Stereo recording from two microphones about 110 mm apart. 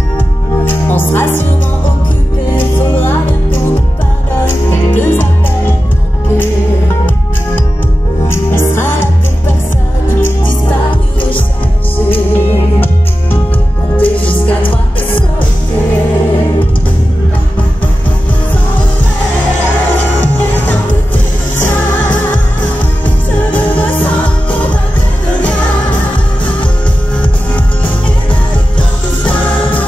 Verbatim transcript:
On sera sûrement occupé, faudra bien qu'on nous pardonne quelques appels manqués. On sera là pour personne, disparu, recherché, monter jusqu'à trois et sauter. Sans rêve, est un petit chat, je ne me sens convaincu de rien. Et la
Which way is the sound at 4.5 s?
20° left (ahead or behind).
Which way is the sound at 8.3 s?
20° left (ahead or behind).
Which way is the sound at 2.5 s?
20° left (ahead or behind).